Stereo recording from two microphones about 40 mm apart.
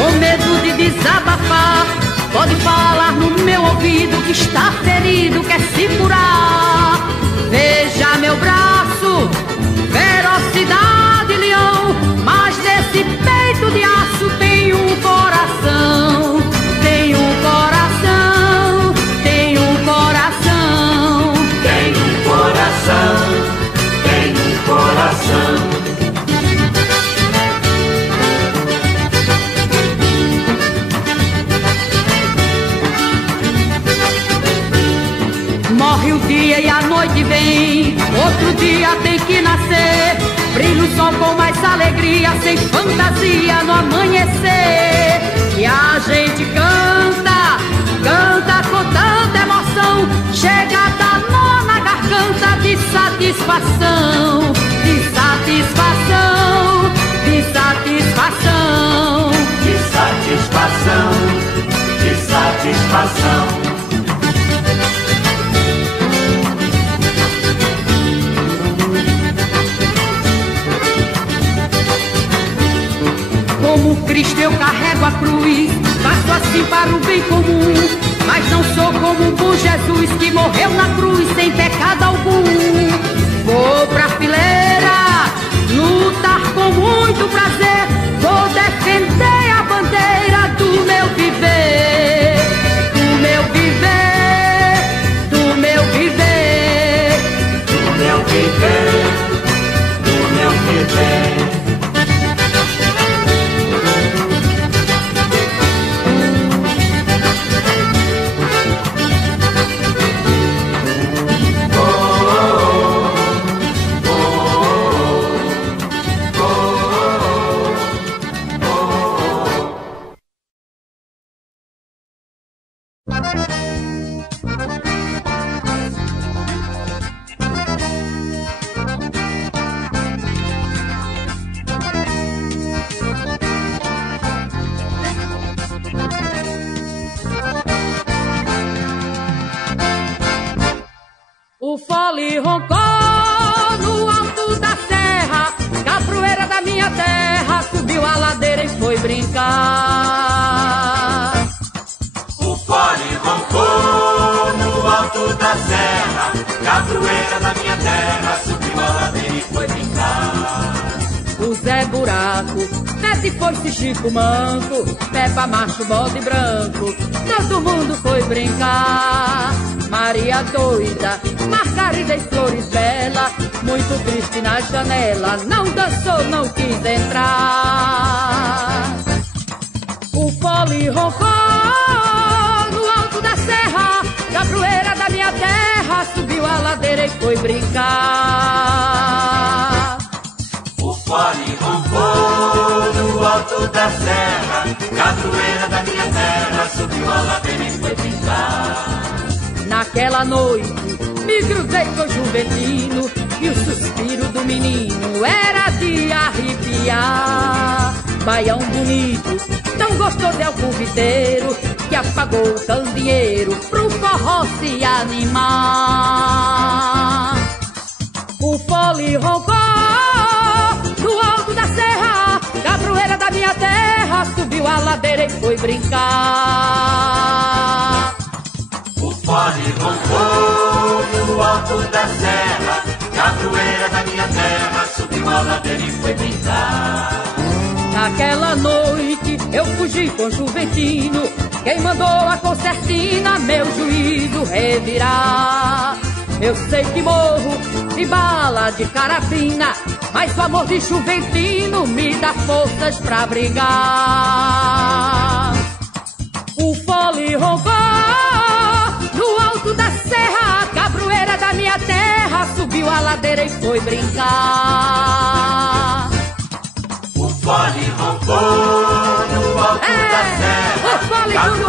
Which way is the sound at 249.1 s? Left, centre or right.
Left.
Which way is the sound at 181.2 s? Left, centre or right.
Left.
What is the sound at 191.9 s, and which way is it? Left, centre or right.
Music, left.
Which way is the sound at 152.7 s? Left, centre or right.
Left.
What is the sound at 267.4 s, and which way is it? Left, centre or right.
Music, left.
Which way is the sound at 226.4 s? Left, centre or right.
Left.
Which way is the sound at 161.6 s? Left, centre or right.
Left.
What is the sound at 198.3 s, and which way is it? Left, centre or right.
Music, left.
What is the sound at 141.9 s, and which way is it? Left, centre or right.
Music, left.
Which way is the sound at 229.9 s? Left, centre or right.
Left.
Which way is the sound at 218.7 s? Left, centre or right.
Left.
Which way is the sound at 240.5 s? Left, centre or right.
Left.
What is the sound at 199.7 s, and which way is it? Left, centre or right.
Music, left.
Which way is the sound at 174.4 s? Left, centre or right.
Left.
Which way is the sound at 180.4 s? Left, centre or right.
Left.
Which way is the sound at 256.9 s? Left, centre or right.
Left.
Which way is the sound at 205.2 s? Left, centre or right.
Left.